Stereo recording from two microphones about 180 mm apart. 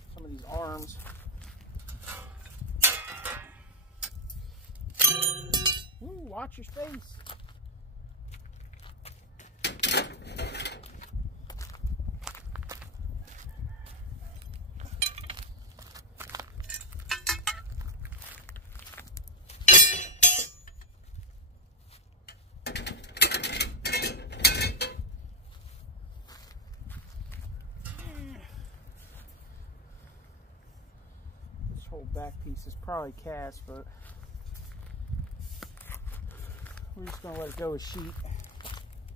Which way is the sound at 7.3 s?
25° left (ahead or behind).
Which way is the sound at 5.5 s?
25° right (ahead or behind).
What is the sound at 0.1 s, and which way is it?
Walk, 20° left (ahead or behind).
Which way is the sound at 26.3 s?
20° left (ahead or behind).